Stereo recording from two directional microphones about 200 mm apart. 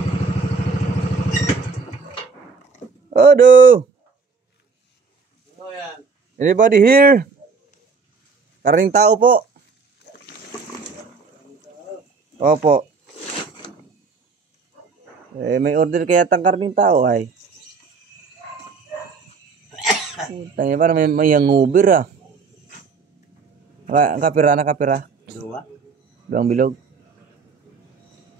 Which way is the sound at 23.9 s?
40° right (ahead or behind).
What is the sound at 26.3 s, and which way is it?
Speech, 45° right (ahead or behind).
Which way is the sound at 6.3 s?
40° right (ahead or behind).